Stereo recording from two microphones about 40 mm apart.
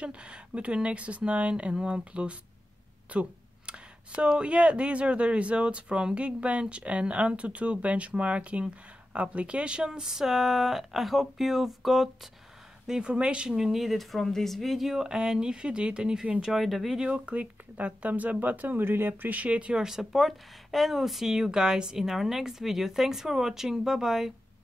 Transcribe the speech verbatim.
between nexus nine and OnePlus two. So yeah, these are the results from Geekbench and Antutu benchmarking applications. Uh, I hope you've got the information you needed from this video, and if you did and if you enjoyed the video, click that thumbs up button. We really appreciate your support, and we'll see you guys in our next video. Thanks for watching. Bye bye.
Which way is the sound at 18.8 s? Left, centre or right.
Right.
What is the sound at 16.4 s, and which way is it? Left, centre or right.
Speech, centre.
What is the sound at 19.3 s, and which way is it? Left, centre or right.
Speech, right.